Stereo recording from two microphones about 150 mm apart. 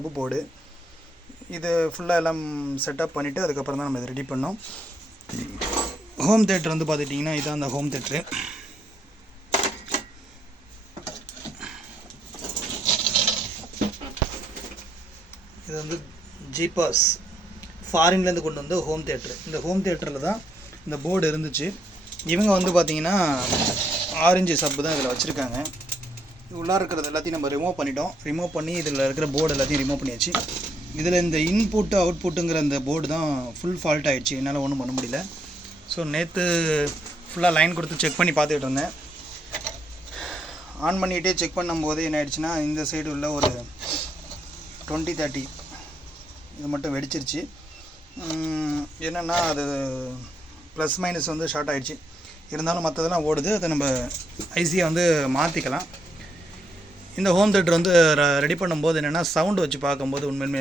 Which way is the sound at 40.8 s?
5° left (ahead or behind).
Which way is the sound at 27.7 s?
Centre (ahead or behind).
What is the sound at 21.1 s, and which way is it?
Speech, 15° left (ahead or behind).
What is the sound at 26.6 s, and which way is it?
Speech, 20° right (ahead or behind).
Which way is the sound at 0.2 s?
5° left (ahead or behind).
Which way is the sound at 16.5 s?
25° left (ahead or behind).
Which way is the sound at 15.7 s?
20° left (ahead or behind).